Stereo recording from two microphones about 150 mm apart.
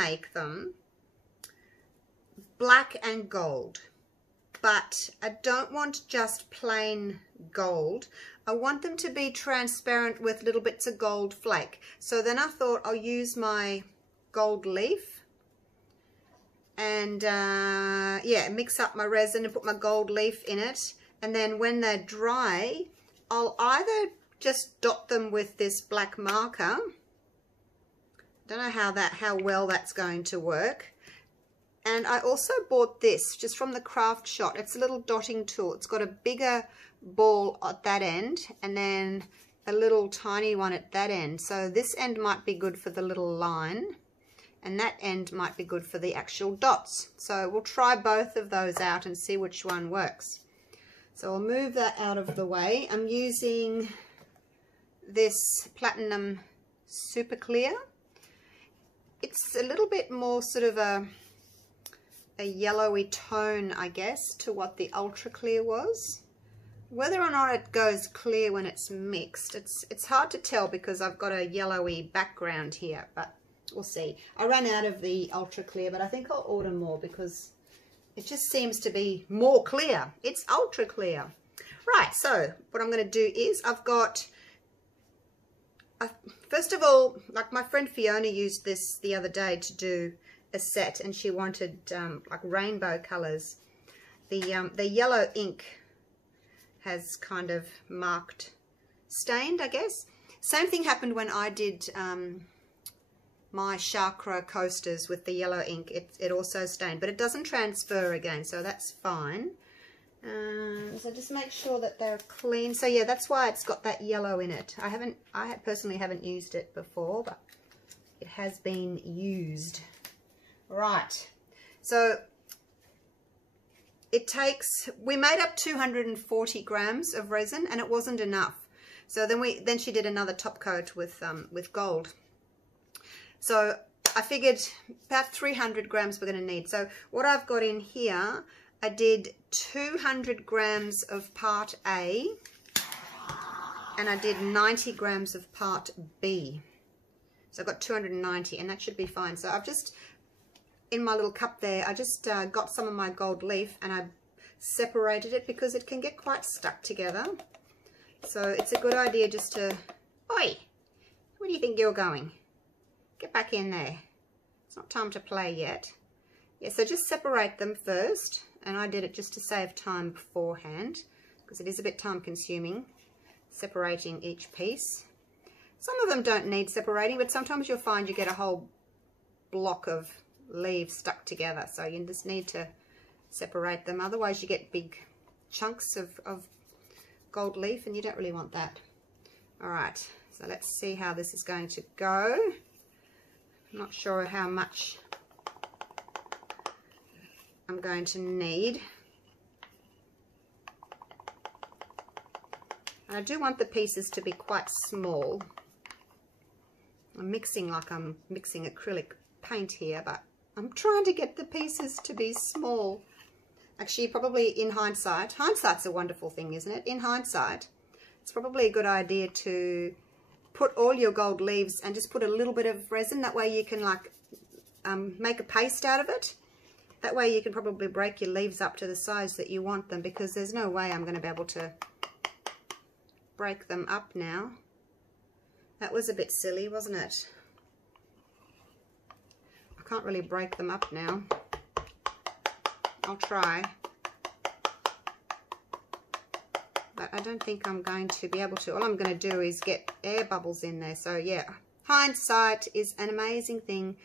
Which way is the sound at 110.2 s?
5° left (ahead or behind).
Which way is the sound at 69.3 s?
Centre (ahead or behind).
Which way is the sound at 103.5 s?
Centre (ahead or behind).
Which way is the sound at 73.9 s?
45° right (ahead or behind).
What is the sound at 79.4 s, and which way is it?
Speech, 5° right (ahead or behind).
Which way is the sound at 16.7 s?
5° right (ahead or behind).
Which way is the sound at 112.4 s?
5° left (ahead or behind).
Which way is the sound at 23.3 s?
5° right (ahead or behind).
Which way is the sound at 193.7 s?
10° right (ahead or behind).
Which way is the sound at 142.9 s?
25° left (ahead or behind).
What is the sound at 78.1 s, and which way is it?
A woman's voice, 25° right (ahead or behind).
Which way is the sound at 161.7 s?
10° right (ahead or behind).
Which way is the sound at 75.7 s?
80° right.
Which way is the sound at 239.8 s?
15° right (ahead or behind).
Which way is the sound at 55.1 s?
5° right (ahead or behind).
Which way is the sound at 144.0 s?
5° left (ahead or behind).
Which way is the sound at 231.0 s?
15° right (ahead or behind).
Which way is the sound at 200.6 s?
10° right (ahead or behind).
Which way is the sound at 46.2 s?
Centre (ahead or behind).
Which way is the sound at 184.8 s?
15° right (ahead or behind).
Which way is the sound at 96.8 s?
Centre (ahead or behind).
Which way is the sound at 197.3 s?
10° right (ahead or behind).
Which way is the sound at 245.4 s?
Centre (ahead or behind).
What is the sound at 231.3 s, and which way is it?
Speech, 10° right (ahead or behind).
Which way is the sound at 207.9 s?
10° right (ahead or behind).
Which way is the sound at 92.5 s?
5° left (ahead or behind).